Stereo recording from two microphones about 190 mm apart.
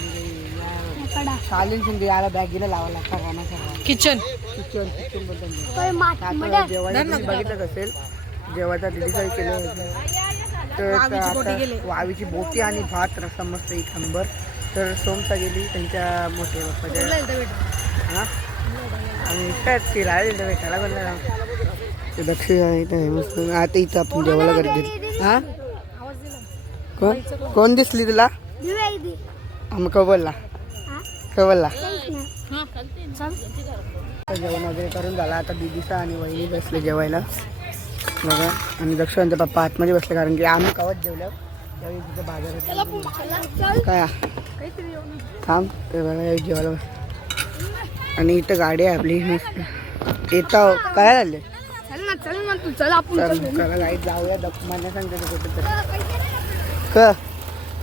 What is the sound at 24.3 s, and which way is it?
Speech, centre (ahead or behind).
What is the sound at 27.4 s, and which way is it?
Speech, 25° left (ahead or behind).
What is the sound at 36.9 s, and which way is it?
Speech, 10° right (ahead or behind).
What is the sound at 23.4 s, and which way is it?
Speech, 15° left (ahead or behind).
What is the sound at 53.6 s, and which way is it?
Speech, 55° left (ahead or behind).